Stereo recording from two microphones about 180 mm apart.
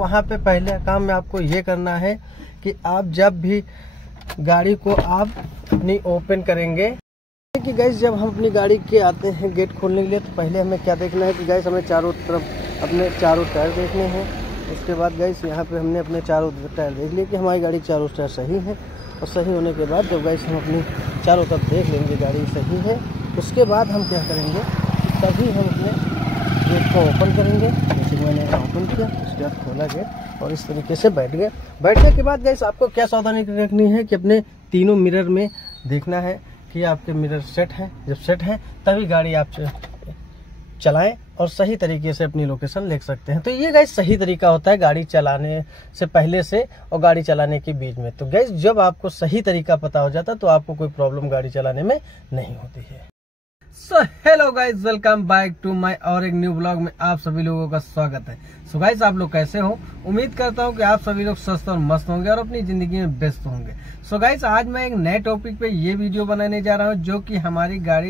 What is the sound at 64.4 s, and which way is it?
Speech, centre (ahead or behind).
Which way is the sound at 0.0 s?
15° left (ahead or behind).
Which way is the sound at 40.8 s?
25° left (ahead or behind).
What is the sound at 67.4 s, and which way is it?
Speech, 5° right (ahead or behind).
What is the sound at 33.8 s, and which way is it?
Speech, 15° right (ahead or behind).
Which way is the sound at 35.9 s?
15° left (ahead or behind).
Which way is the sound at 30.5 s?
25° left (ahead or behind).